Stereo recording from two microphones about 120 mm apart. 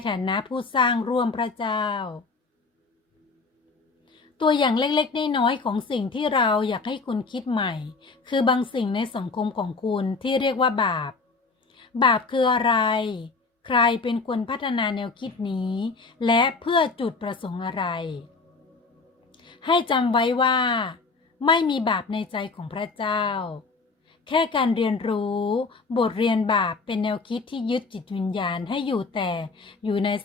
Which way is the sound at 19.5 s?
40° left (ahead or behind).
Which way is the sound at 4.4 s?
45° left (ahead or behind).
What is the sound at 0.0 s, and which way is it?
A woman's voice, 45° left (ahead or behind).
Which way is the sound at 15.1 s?
40° left (ahead or behind).